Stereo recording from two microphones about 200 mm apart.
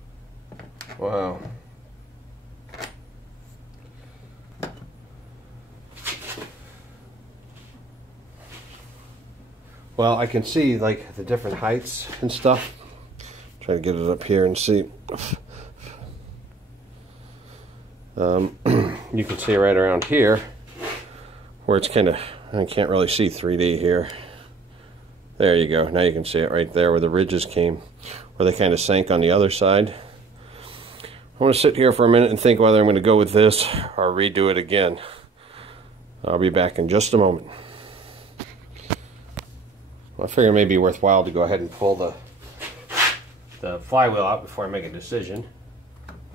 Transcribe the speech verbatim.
Wow. Well, I can see like the different heights and stuff. Try to get it up here and see. Um, you can see right around here where it's kind of, I can't really see three D here. There you go. Now you can see it right there where the ridges came, where they kind of sank on the other side. I want to sit here for a minute and think whether I'm going to go with this or redo it again. I'll be back in just a moment. Well, I figure it may be worthwhile to go ahead and pull the, the flywheel out before I make a decision.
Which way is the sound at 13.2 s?
35° right (ahead or behind).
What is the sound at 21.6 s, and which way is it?
Speech, 30° right (ahead or behind).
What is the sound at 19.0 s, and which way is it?
A man's voice, 10° right (ahead or behind).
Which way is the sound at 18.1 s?
35° right (ahead or behind).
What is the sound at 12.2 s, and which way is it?
Speech, 30° right (ahead or behind).